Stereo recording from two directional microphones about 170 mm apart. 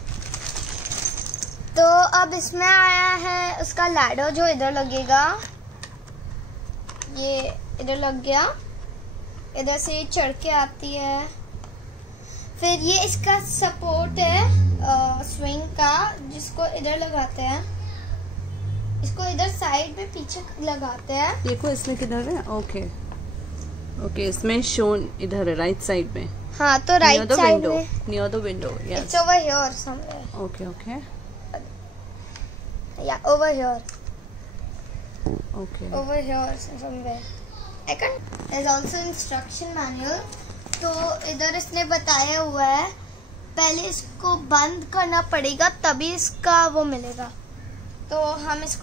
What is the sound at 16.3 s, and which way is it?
A woman's voice, 30° left (ahead or behind).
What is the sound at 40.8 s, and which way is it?
A woman's voice, 25° left (ahead or behind).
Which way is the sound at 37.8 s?
50° left (ahead or behind).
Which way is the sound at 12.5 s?
40° left (ahead or behind).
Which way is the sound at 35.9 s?
55° left (ahead or behind).